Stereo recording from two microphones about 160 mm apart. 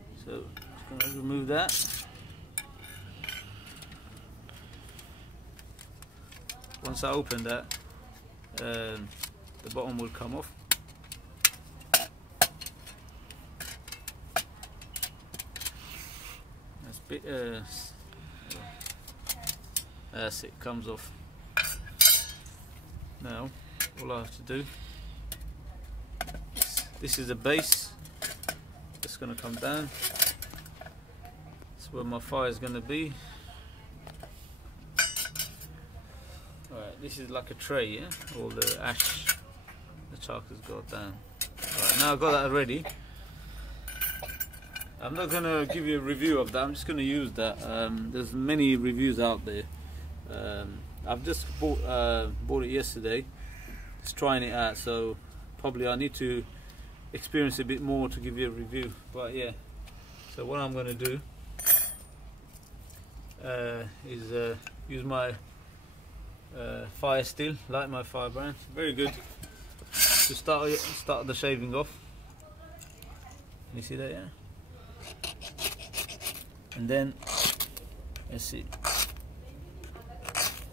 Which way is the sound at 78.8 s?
20° left (ahead or behind).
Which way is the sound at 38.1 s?
15° left (ahead or behind).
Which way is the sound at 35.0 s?
30° left (ahead or behind).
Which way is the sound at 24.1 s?
Centre (ahead or behind).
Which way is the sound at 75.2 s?
20° left (ahead or behind).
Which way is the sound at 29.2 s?
5° left (ahead or behind).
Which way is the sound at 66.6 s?
5° left (ahead or behind).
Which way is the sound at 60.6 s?
5° left (ahead or behind).